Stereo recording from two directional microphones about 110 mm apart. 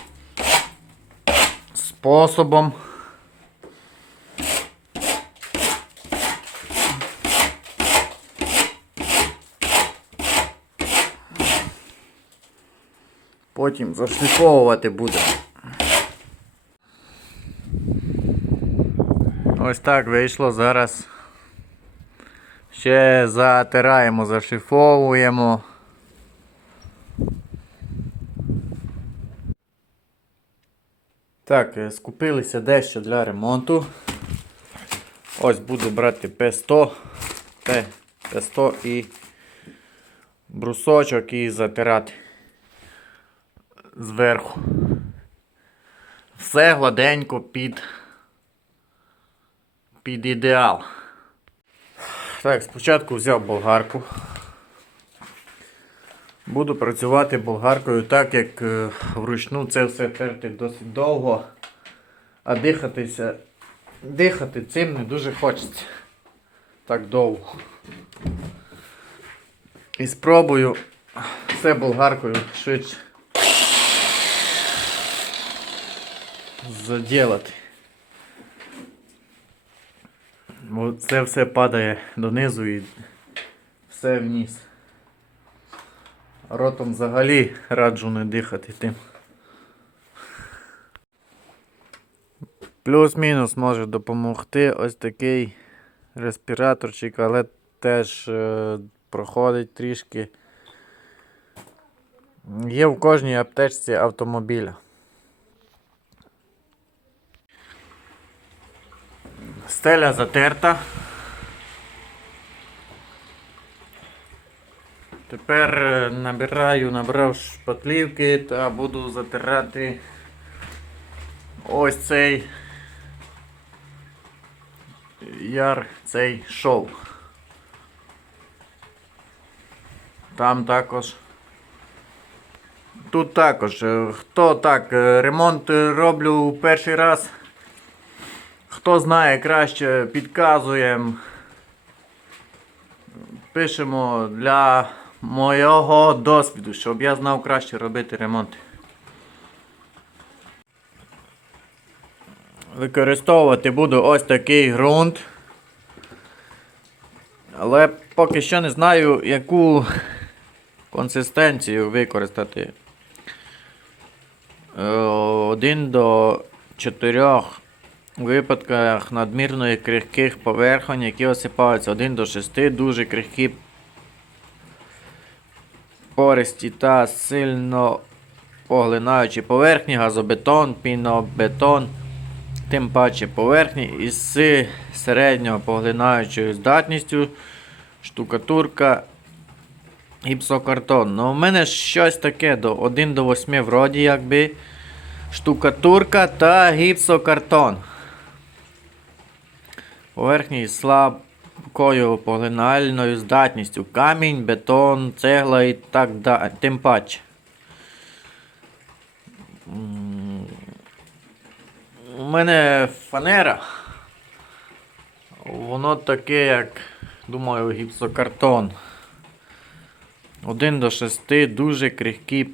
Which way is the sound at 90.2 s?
15° left (ahead or behind).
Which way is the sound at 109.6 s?
25° left (ahead or behind).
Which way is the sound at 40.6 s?
Centre (ahead or behind).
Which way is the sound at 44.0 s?
15° left (ahead or behind).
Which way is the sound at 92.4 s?
20° left (ahead or behind).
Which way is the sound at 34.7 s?
Centre (ahead or behind).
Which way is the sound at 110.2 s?
5° left (ahead or behind).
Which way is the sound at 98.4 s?
Centre (ahead or behind).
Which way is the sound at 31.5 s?
5° left (ahead or behind).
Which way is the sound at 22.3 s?
10° left (ahead or behind).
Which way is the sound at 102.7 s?
10° left (ahead or behind).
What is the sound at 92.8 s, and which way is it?
Speech, 15° left (ahead or behind).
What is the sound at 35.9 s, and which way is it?
Speech, 10° right (ahead or behind).